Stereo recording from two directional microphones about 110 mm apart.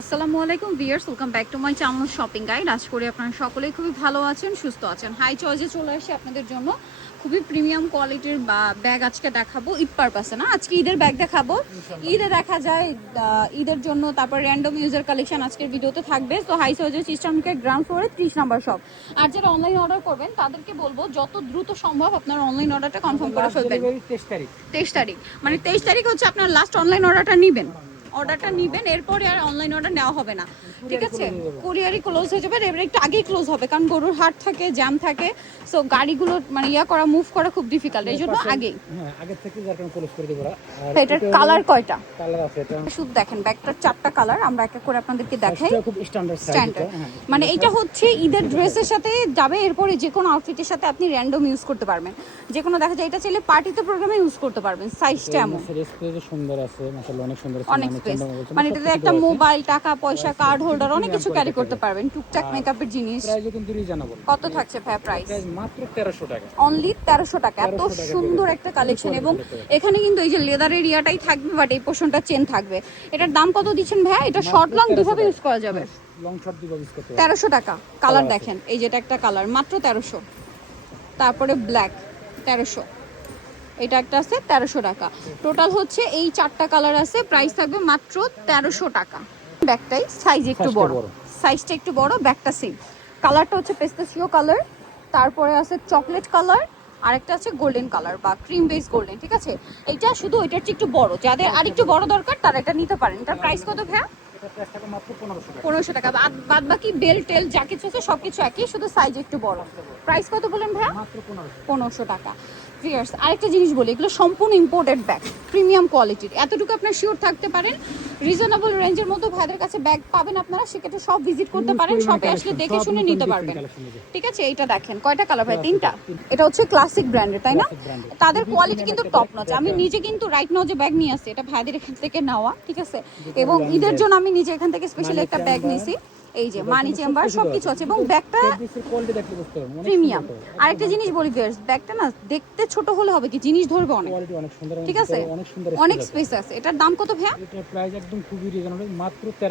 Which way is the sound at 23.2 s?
35° right (ahead or behind).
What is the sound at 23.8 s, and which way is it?
A woman's voice, 5° right (ahead or behind).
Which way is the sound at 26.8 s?
20° right (ahead or behind).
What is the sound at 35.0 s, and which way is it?
A woman's voice, 15° right (ahead or behind).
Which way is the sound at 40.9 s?
25° right (ahead or behind).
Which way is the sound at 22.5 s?
30° right (ahead or behind).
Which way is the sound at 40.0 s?
5° right (ahead or behind).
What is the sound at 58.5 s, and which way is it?
A woman's voice, 20° right (ahead or behind).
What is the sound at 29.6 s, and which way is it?
A woman's voice, 30° right (ahead or behind).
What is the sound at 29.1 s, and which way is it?
A woman's voice, 40° right (ahead or behind).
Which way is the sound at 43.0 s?
25° right (ahead or behind).